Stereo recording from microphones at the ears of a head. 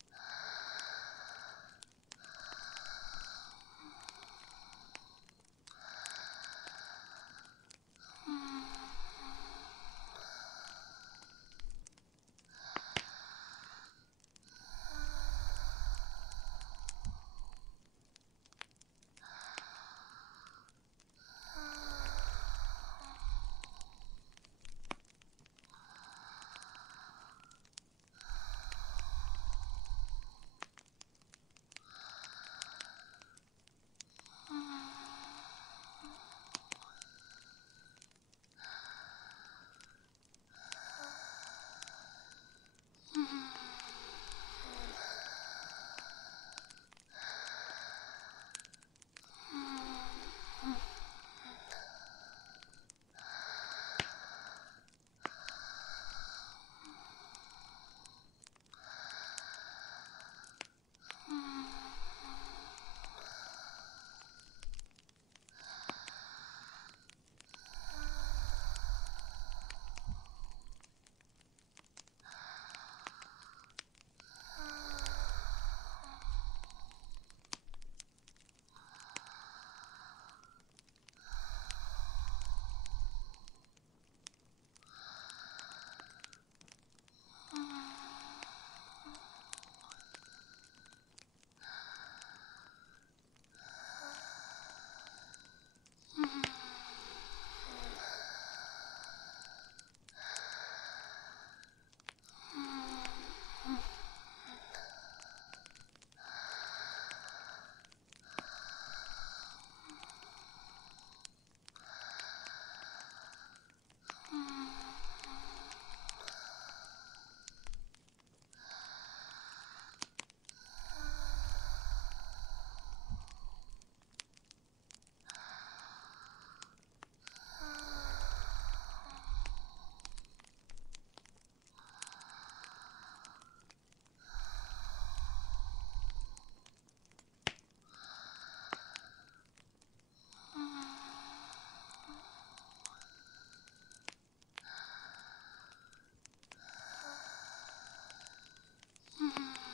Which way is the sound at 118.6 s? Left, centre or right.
Right.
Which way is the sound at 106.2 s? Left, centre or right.
Left.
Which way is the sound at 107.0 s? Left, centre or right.
Left.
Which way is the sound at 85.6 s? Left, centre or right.
Left.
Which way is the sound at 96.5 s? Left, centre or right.
Left.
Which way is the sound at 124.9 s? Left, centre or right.
Right.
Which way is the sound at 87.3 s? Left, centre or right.
Left.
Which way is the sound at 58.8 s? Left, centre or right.
Left.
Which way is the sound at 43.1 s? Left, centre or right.
Left.